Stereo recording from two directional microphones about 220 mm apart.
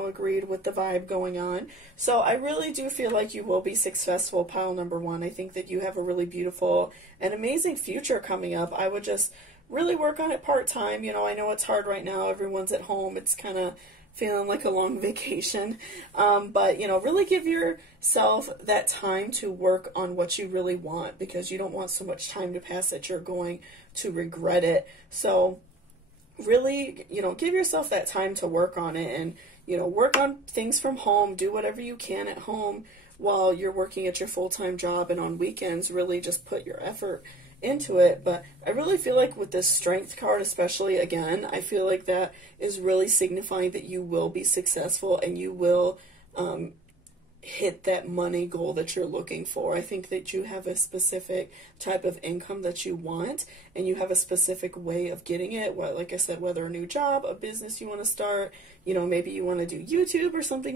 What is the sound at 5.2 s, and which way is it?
Speech, 35° right (ahead or behind).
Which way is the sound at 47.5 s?
35° right (ahead or behind).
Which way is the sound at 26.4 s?
40° right (ahead or behind).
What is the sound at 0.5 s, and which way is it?
Speech, 40° right (ahead or behind).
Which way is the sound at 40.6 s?
40° right (ahead or behind).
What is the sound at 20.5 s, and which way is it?
Speech, 45° right (ahead or behind).